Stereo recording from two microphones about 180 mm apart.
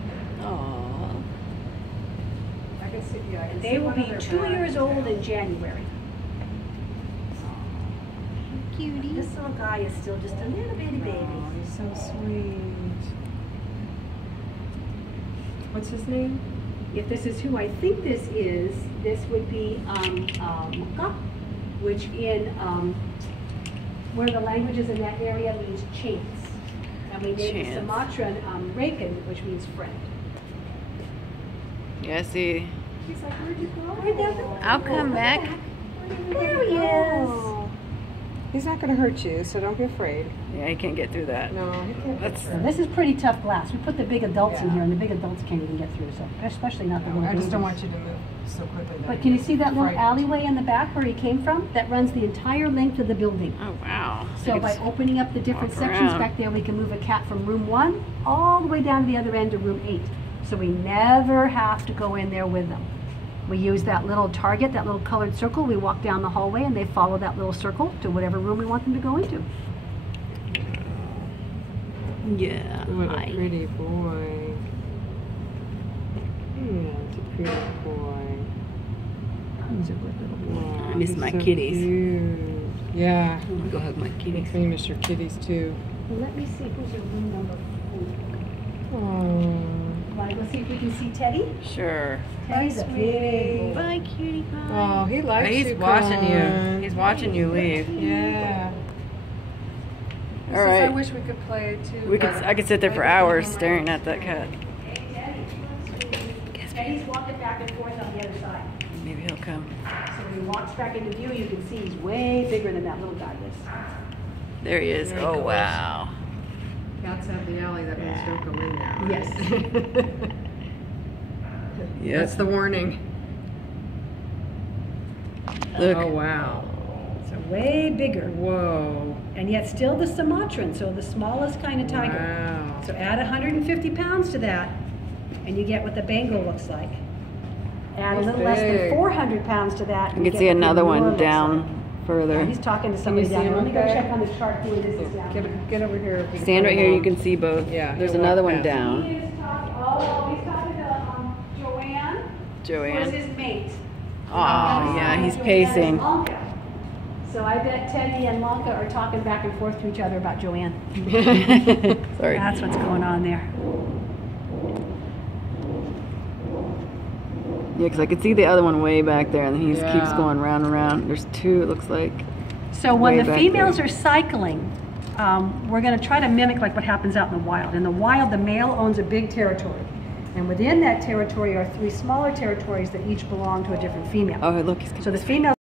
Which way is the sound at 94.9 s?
20° right (ahead or behind).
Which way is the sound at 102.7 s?
Centre (ahead or behind).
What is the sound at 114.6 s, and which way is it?
Speech, 5° right (ahead or behind).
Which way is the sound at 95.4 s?
5° left (ahead or behind).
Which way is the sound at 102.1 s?
15° left (ahead or behind).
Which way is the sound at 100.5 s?
20° left (ahead or behind).